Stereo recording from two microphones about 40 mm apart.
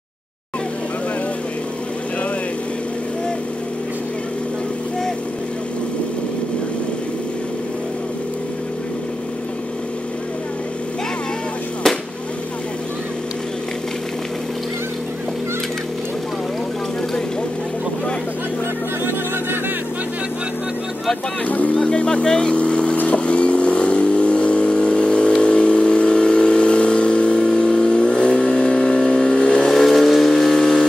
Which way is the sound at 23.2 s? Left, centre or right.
Left.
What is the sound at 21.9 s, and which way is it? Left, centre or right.
Speech, left.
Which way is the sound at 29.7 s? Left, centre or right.
Centre.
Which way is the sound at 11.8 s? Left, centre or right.
Centre.